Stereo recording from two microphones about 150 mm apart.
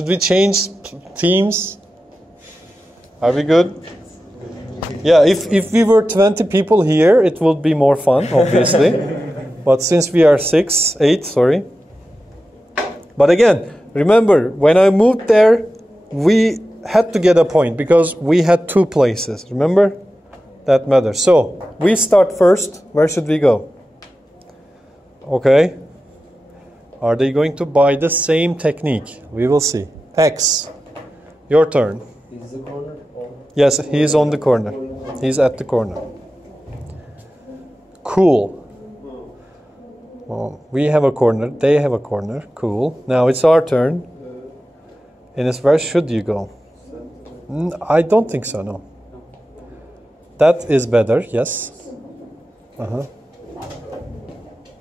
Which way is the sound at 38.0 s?
5° right (ahead or behind).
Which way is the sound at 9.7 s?
20° right (ahead or behind).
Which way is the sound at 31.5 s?
10° right (ahead or behind).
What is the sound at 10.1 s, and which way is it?
Speech, 10° right (ahead or behind).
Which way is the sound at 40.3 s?
5° right (ahead or behind).